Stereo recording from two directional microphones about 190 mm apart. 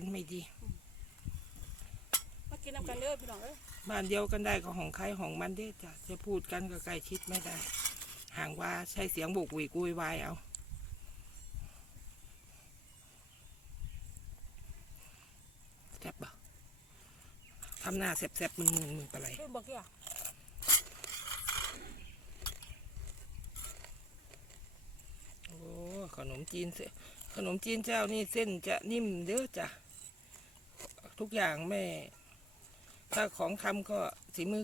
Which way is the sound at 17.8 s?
Centre (ahead or behind).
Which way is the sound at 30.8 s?
Centre (ahead or behind).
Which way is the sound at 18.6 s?
15° left (ahead or behind).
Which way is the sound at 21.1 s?
15° left (ahead or behind).